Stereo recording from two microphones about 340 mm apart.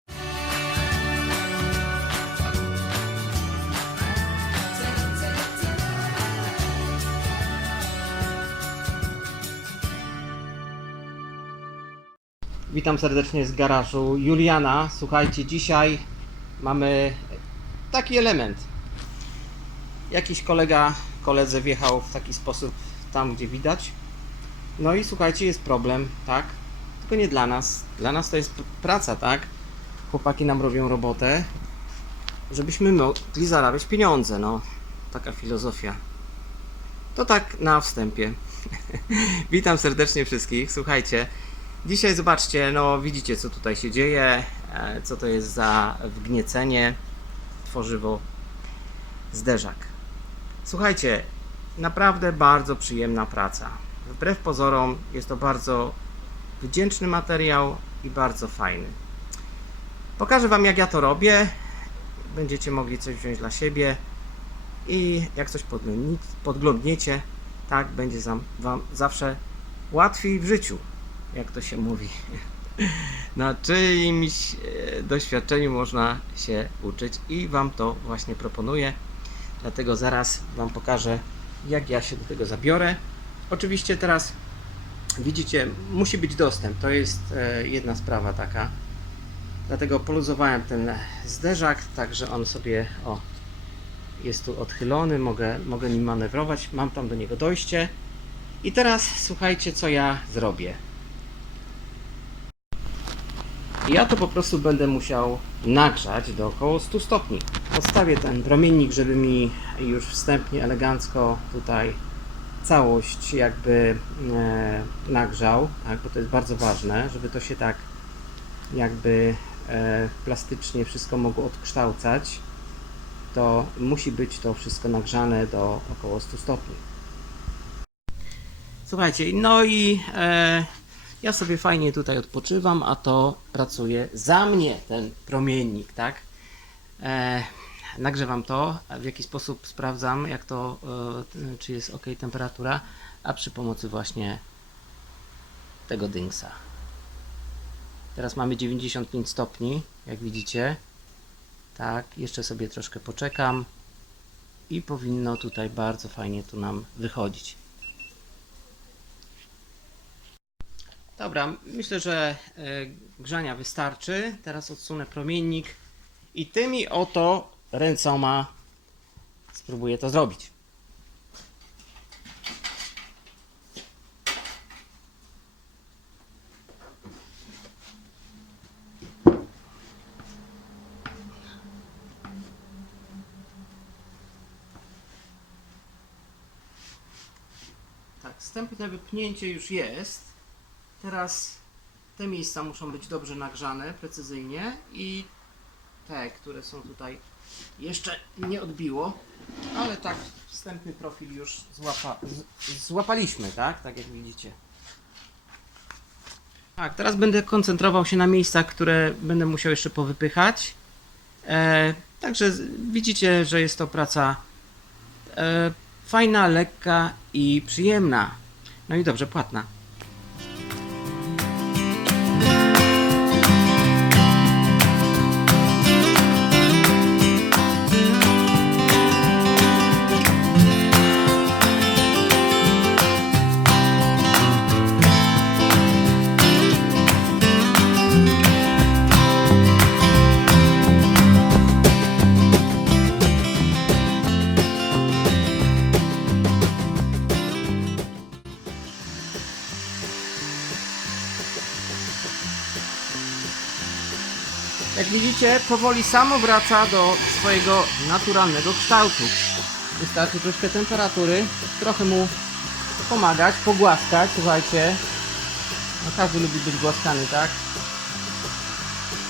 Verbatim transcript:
Witam serdecznie z garażu Juliana. Słuchajcie, dzisiaj mamy taki element. Jakiś kolega koledze wjechał w taki sposób tam, gdzie widać. No i słuchajcie, jest problem, tak? Tylko nie dla nas. Dla nas to jest praca, tak? Chłopaki nam robią robotę, żebyśmy mogli zarabiać pieniądze. No, taka filozofia. To tak na wstępie. Witam serdecznie wszystkich. Słuchajcie, dzisiaj zobaczcie, no widzicie, co tutaj się dzieje, co to jest za wgniecenie, tworzywo, zderzak. Słuchajcie, naprawdę bardzo przyjemna praca. Wbrew pozorom jest to bardzo wdzięczny materiał i bardzo fajny. Pokażę Wam, jak ja to robię. Będziecie mogli coś wziąć dla siebie i jak coś podglądniecie, tak będzie Wam zawsze łatwiej w życiu, jak to się mówi. Na czyimś doświadczeniu można się uczyć i Wam to właśnie proponuję. Dlatego zaraz Wam pokażę, jak ja się do tego zabiorę. Oczywiście teraz widzicie, musi być dostęp. To jest jedna sprawa taka. Dlatego poluzowałem ten zderzak, tak że on sobie o, jest tu odchylony, mogę, mogę nim manewrować, mam tam do niego dojście. I teraz słuchajcie, co ja zrobię. Ja to po prostu będę musiał nagrzać do około stu stopni. Odstawię ten promiennik, żeby mi już wstępnie, elegancko tutaj całość jakby e, nagrzał, tak, bo to jest bardzo ważne, żeby to się tak jakby e, plastycznie wszystko mogło odkształcać, to musi być to wszystko nagrzane do około stu stopni. Słuchajcie, no i e, ja sobie fajnie tutaj odpoczywam, a to pracuje za mnie ten promiennik, tak? E, nagrzewam to, w jaki sposób sprawdzam, jak to, e, czy jest ok temperatura, a przy pomocy właśnie tego dingsa. Teraz mamy dziewięćdziesiąt pięć stopni, jak widzicie. Tak, jeszcze sobie troszkę poczekam i powinno tutaj bardzo fajnie tu nam wychodzić. Dobra, myślę, że grzania wystarczy. Teraz odsunę promiennik i tymi oto ręcoma spróbuję to zrobić. Tak, wstępne wypchnięcie już jest. Teraz te miejsca muszą być dobrze nagrzane, precyzyjnie, i te, które są tutaj, jeszcze nie odbiło, ale tak wstępny profil już złapa, z, złapaliśmy, tak? Tak jak widzicie. Tak, teraz będę koncentrował się na miejscach, które będę musiał jeszcze powypychać. E, także widzicie, że jest to praca e, fajna, lekka i przyjemna. No i dobrze płatna. Jak widzicie, powoli samo wraca do swojego naturalnego kształtu. Wystarczy troszkę temperatury, trochę mu pomagać, pogłaskać. Słuchajcie, no każdy lubi być głaskany, tak?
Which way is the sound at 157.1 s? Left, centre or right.
Centre.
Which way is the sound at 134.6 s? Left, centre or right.
Centre.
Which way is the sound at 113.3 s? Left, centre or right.
Left.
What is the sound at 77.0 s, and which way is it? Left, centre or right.
Speech, left.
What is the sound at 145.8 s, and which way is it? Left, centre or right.
Speech, centre.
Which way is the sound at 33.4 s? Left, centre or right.
Centre.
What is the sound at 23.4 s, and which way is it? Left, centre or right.
Speech, left.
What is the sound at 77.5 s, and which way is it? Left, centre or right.
Speech, centre.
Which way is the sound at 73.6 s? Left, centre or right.
Left.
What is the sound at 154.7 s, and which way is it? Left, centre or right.
Speech, centre.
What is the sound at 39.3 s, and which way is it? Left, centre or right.
Speech, centre.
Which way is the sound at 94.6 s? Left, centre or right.
Centre.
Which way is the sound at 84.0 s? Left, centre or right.
Centre.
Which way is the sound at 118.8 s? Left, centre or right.
Left.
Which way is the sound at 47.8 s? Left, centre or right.
Centre.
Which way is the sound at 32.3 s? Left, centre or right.
Right.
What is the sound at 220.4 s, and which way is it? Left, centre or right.
Music, centre.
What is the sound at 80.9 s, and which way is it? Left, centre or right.
Speech, centre.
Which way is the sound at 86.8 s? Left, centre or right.
Left.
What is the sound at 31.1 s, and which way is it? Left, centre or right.
Speech, left.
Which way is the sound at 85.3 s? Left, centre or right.
Centre.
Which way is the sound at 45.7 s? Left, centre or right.
Left.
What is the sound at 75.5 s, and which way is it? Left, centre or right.
Speech, centre.